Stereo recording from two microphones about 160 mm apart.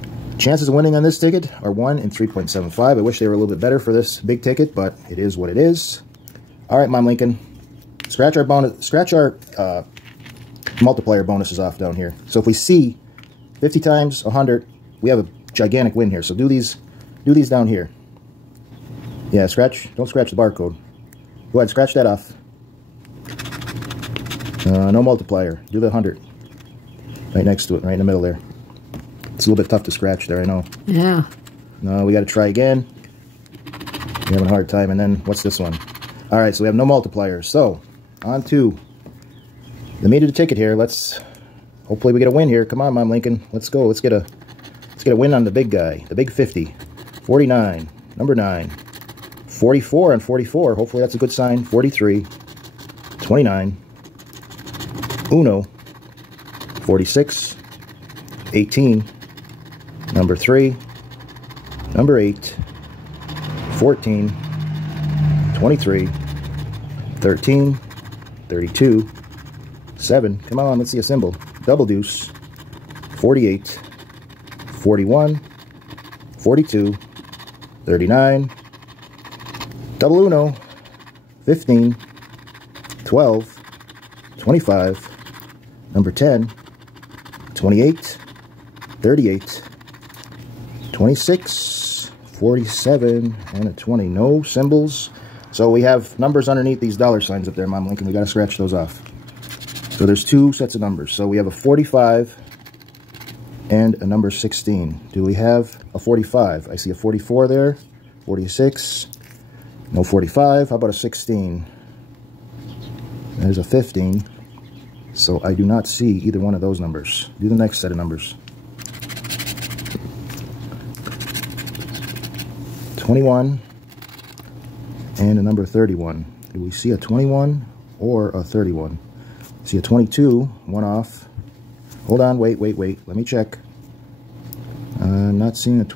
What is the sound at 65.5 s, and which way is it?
Speech, 15° left (ahead or behind).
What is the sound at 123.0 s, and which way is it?
Speech, 10° left (ahead or behind).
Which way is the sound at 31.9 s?
20° left (ahead or behind).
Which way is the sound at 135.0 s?
20° left (ahead or behind).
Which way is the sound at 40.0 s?
10° left (ahead or behind).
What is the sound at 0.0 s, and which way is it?
Speech, 20° left (ahead or behind).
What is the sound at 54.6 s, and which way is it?
Vehicle, 20° right (ahead or behind).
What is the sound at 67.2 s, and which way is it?
Speech, 15° left (ahead or behind).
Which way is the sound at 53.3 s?
10° left (ahead or behind).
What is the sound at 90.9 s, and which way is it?
Speech, 20° left (ahead or behind).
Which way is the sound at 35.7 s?
5° right (ahead or behind).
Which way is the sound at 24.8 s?
15° left (ahead or behind).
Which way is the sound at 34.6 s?
20° left (ahead or behind).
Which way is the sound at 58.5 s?
10° left (ahead or behind).